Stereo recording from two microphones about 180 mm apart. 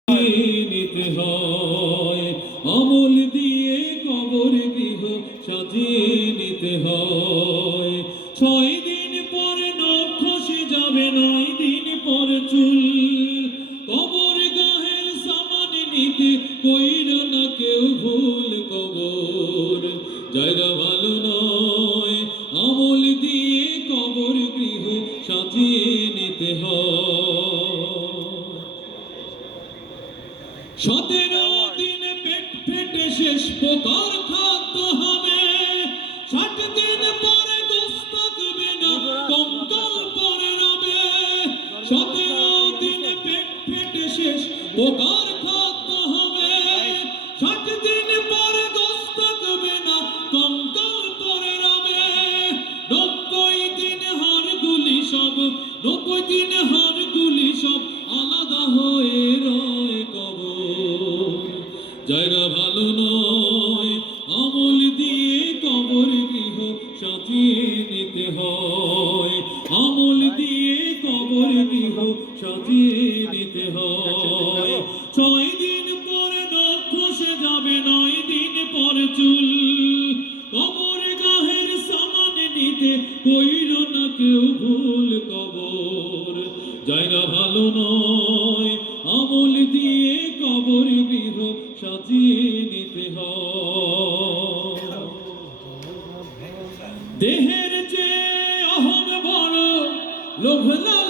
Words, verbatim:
নিতে হয়, আমল দিয়ে কবর গৃহ সাজিয়ে নিতে হয়। ছয় দিন পরে নখ খসে যাবে, নয় দিন পরে চুল, কবর গাহের সামান নিতে কইরা না কেউ ভুল। কবর জায়গা ভালো নয়, আমল দিয়ে কবর গৃহ সাজিয়ে নিতে হয়। সতেরো দিন পেট ফেটে শেষ প্রকার খাদ্য হবে, ষাট দিন পরে দোষ থাকবে না, কঙ্কাল পরে রবে। সতেরো দিন পেট ফেটে শেষ প্রকার খাদ্য হবে, ষাট দিন পরে দোষ থাকবে না, কঙ্কাল পরে রবে। নব্বই দিন হাড়গুলি সব, নব্বই দিন হাড়গুলি সব আলাদা হয়ে রয়। কবর জায়গা ভালো নয়, আমল দিয়ে কবর গৃহ সাজিয়ে নিতে হয়, আমল দিয়ে কবর গৃহ সাজিয়ে নিতে হয়। ছয় দিন পরে নখ খসে যাবে, নয় দিন পরে চুল, কবর গাহের সামান নিতে কইল না কেউ ভুল। কবর জায়গা ভালো নয়, আমল দিয়ে কবর গৃহ সাজিয়ে নিতে হয়। দেহের চেয়ে অহং বড়, লোভ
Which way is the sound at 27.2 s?
70° left (ahead or behind).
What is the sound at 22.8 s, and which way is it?
Mantra, 65° left (ahead or behind).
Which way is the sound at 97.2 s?
55° left (ahead or behind).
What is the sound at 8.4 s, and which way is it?
Music, 60° left (ahead or behind).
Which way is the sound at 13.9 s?
65° left (ahead or behind).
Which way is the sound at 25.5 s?
60° left (ahead or behind).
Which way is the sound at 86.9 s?
50° left (ahead or behind).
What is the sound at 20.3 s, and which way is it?
Mantra, 70° left (ahead or behind).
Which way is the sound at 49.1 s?
30° left (ahead or behind).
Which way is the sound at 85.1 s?
50° left (ahead or behind).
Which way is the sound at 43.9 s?
30° left (ahead or behind).